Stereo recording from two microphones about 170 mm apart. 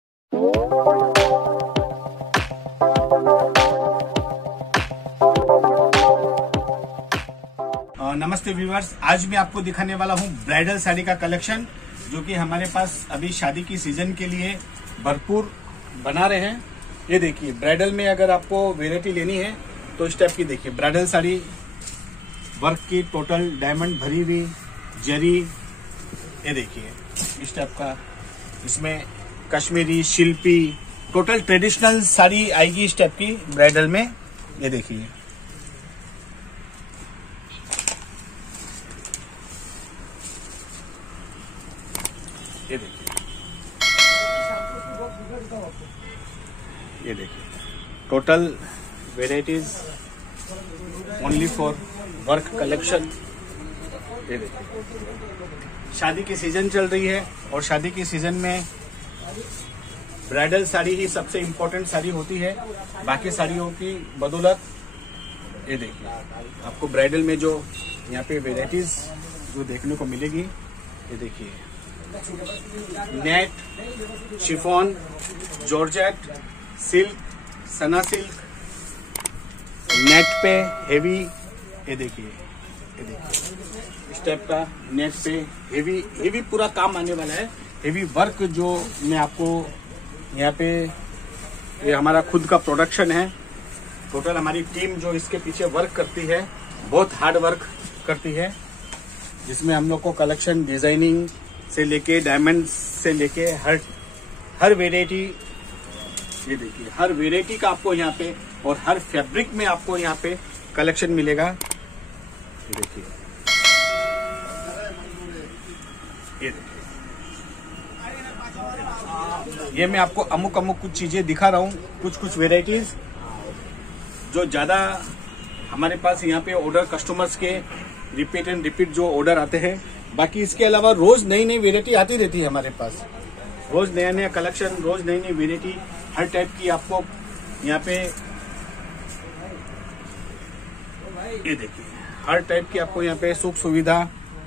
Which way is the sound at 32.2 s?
35° left (ahead or behind).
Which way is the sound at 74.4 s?
10° right (ahead or behind).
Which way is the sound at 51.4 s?
Centre (ahead or behind).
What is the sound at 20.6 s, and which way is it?
Speech, centre (ahead or behind).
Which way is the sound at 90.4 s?
15° left (ahead or behind).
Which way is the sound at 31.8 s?
20° left (ahead or behind).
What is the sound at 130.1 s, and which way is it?
Speech, 35° left (ahead or behind).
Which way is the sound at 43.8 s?
Centre (ahead or behind).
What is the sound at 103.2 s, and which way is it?
A man's voice, 15° right (ahead or behind).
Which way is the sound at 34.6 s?
20° right (ahead or behind).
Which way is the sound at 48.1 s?
Centre (ahead or behind).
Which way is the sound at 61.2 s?
10° right (ahead or behind).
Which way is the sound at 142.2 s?
Centre (ahead or behind).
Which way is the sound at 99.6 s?
20° left (ahead or behind).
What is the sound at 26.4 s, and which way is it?
A man's voice, centre (ahead or behind).